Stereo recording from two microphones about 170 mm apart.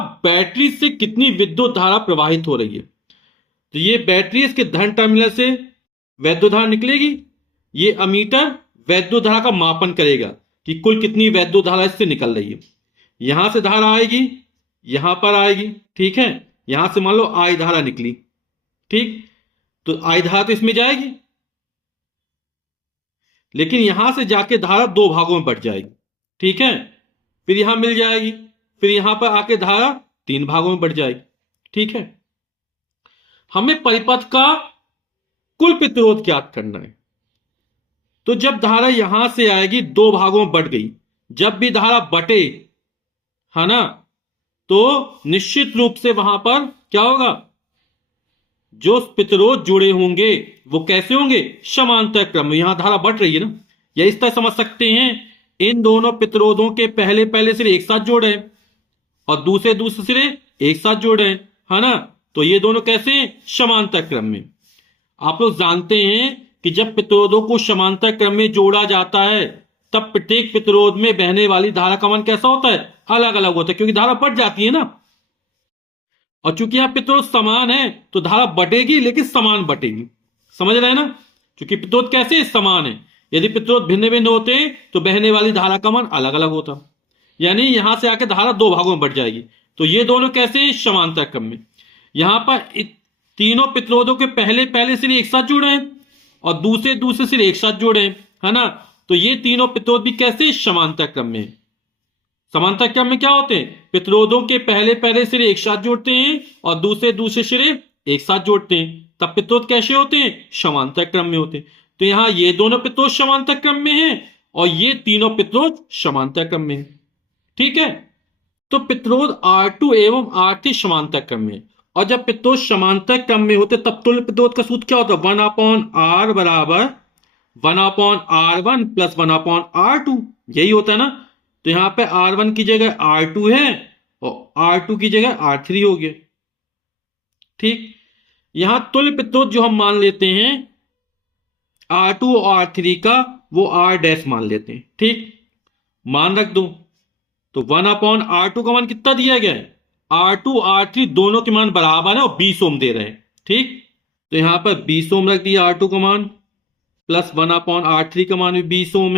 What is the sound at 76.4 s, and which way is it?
Speech, 40° left (ahead or behind).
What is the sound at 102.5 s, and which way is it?
A man's voice, 35° left (ahead or behind).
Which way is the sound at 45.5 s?
40° left (ahead or behind).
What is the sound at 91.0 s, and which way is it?
A man's voice, 35° left (ahead or behind).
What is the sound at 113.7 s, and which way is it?
Speech, 35° left (ahead or behind).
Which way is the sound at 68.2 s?
40° left (ahead or behind).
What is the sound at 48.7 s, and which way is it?
Speech, 40° left (ahead or behind).